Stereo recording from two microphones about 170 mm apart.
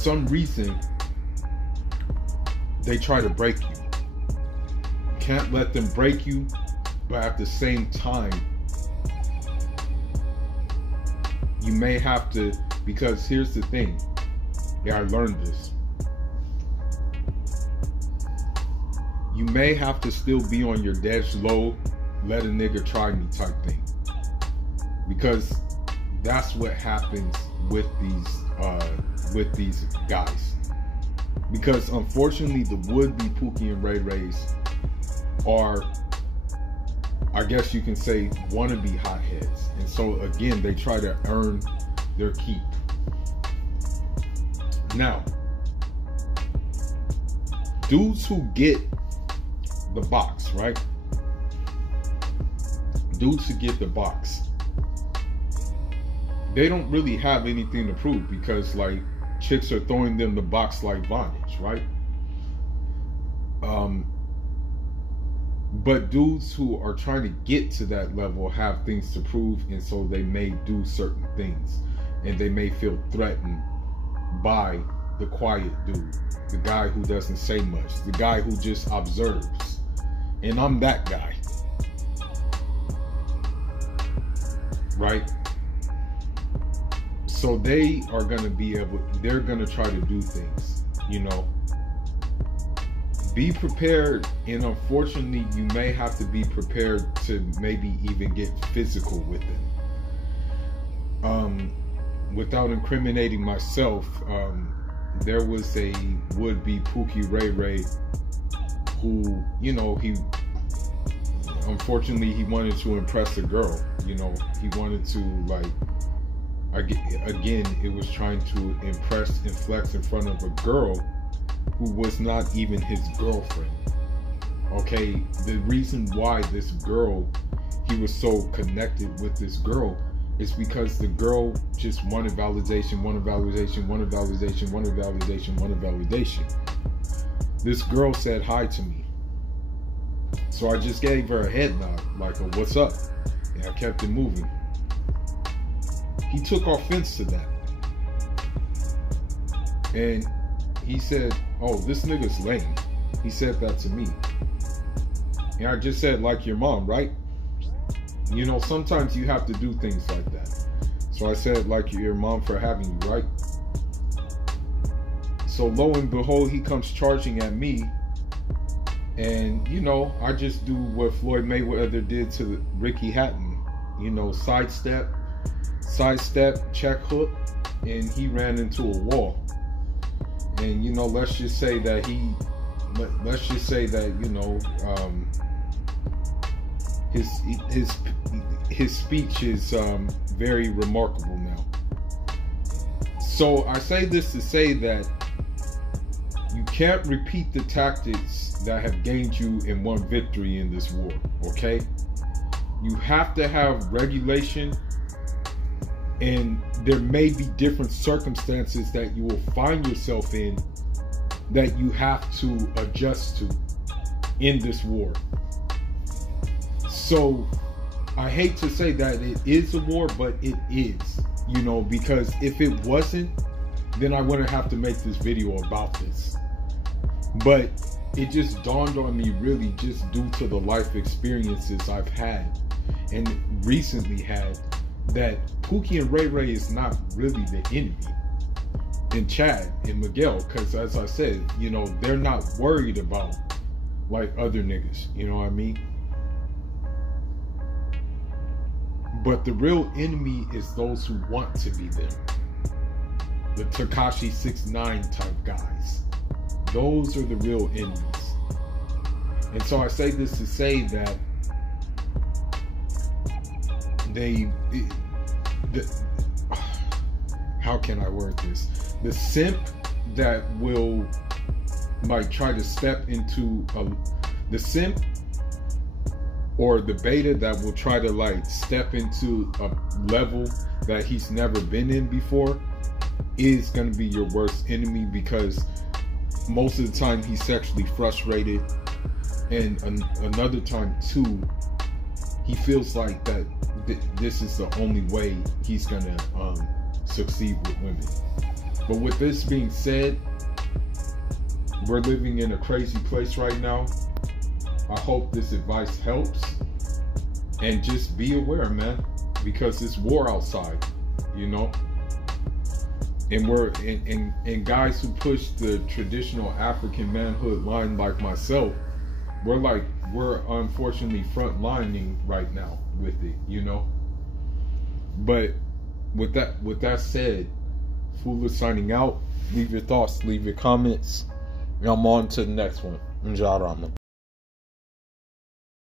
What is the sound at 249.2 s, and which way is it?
Speech, 50° right (ahead or behind).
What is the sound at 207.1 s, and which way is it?
Speech, 50° right (ahead or behind).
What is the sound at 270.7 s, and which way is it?
Speech, centre (ahead or behind).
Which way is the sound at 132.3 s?
55° right (ahead or behind).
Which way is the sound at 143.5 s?
50° right (ahead or behind).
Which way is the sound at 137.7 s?
50° right (ahead or behind).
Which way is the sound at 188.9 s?
55° right (ahead or behind).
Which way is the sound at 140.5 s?
55° right (ahead or behind).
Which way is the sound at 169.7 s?
55° right (ahead or behind).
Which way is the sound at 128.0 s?
50° right (ahead or behind).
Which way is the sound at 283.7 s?
50° right (ahead or behind).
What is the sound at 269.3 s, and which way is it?
Speech, 55° right (ahead or behind).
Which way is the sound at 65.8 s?
50° right (ahead or behind).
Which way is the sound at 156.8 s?
50° right (ahead or behind).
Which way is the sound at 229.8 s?
Centre (ahead or behind).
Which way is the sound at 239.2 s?
50° right (ahead or behind).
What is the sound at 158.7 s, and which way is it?
Speech, 55° right (ahead or behind).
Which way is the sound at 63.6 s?
50° right (ahead or behind).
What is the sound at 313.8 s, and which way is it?
Speech, 50° right (ahead or behind).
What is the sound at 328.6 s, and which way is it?
Speech, 50° right (ahead or behind).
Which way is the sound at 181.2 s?
55° right (ahead or behind).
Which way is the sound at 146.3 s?
55° right (ahead or behind).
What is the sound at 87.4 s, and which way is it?
Speech, 55° right (ahead or behind).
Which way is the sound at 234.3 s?
50° right (ahead or behind).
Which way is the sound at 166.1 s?
50° right (ahead or behind).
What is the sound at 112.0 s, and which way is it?
Speech, 55° right (ahead or behind).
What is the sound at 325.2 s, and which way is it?
Speech, 50° right (ahead or behind).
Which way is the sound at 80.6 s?
50° right (ahead or behind).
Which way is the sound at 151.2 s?
Centre (ahead or behind).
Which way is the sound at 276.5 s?
50° right (ahead or behind).